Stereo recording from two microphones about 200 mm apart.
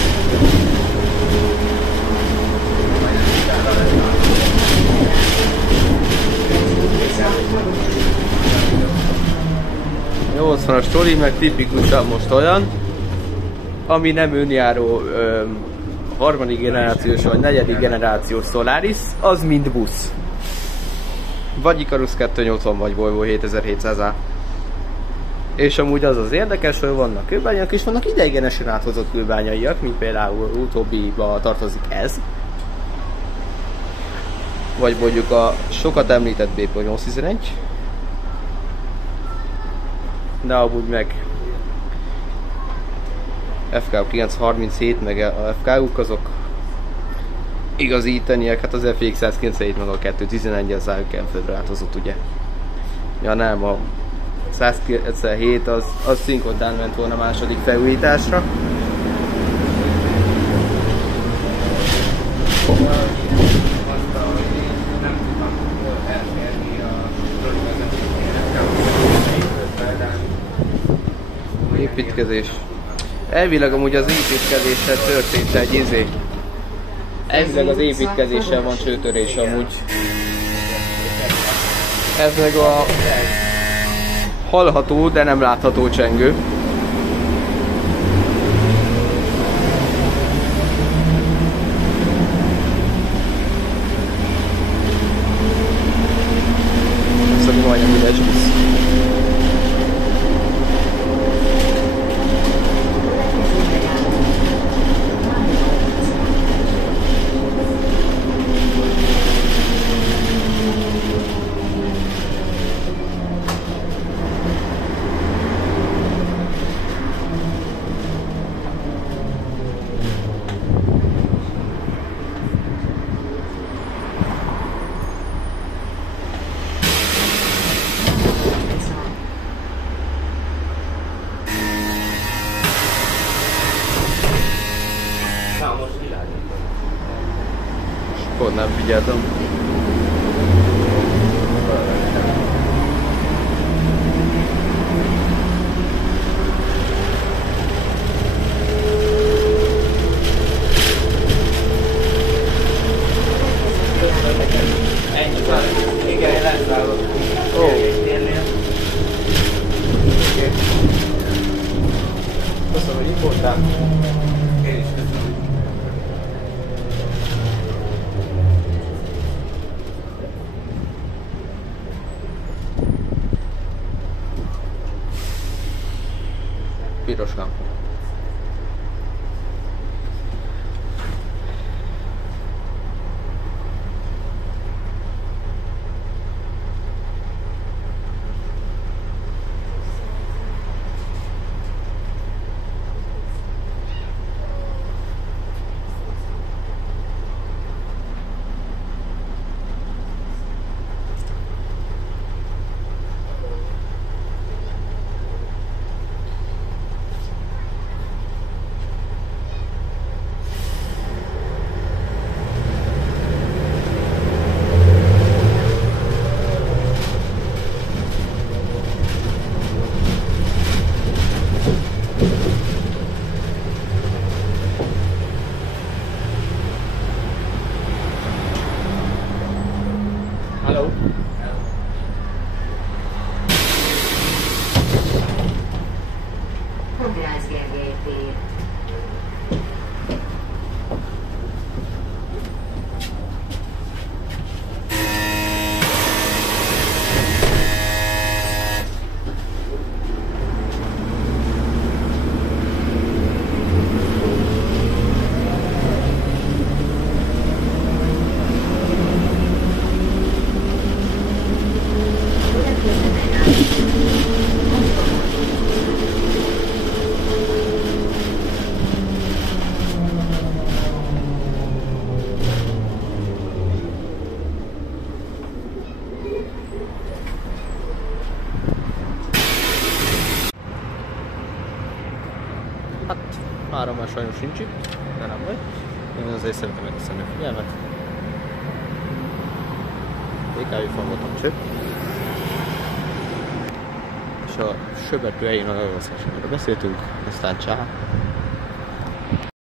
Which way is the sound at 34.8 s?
Centre (ahead or behind).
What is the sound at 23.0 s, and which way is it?
Speech, centre (ahead or behind).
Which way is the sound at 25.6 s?
Centre (ahead or behind).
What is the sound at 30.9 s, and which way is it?
Speech, 25° left (ahead or behind).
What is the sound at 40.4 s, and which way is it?
Speech, 10° left (ahead or behind).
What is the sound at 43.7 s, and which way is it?
Speech, centre (ahead or behind).